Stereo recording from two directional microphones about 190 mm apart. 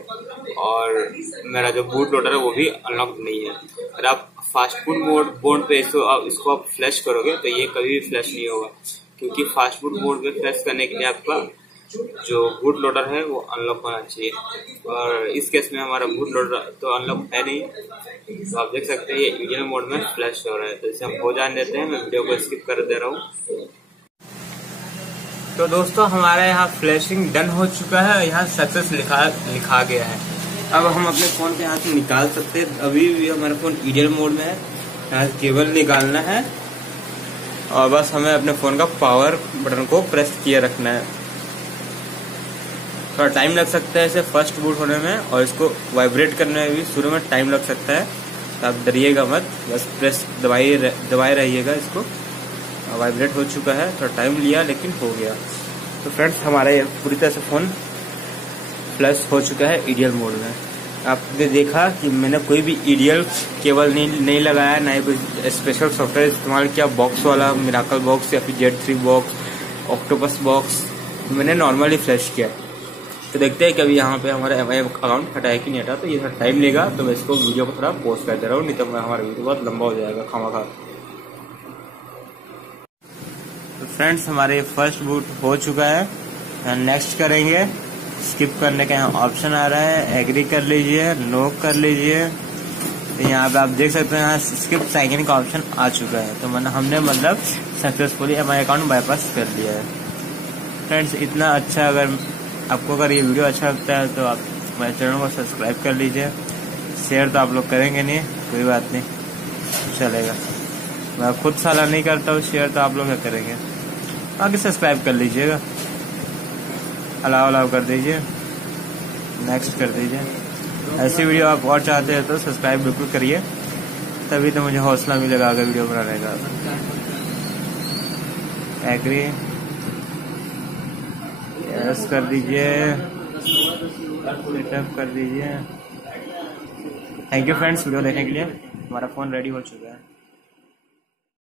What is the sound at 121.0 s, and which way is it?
Speech, 10° right (ahead or behind).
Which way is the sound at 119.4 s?
15° right (ahead or behind).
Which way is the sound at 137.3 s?
15° right (ahead or behind).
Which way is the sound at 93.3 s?
15° right (ahead or behind).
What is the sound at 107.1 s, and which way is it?
Speech, 10° right (ahead or behind).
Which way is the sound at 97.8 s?
10° right (ahead or behind).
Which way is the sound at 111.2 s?
10° right (ahead or behind).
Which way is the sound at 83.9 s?
15° right (ahead or behind).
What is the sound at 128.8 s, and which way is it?
Speech, 10° right (ahead or behind).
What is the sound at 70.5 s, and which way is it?
A man's voice, centre (ahead or behind).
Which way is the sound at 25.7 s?
Centre (ahead or behind).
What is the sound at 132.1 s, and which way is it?
Speech, 10° right (ahead or behind).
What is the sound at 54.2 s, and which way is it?
A man's voice, centre (ahead or behind).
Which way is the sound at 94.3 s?
15° right (ahead or behind).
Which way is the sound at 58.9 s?
10° left (ahead or behind).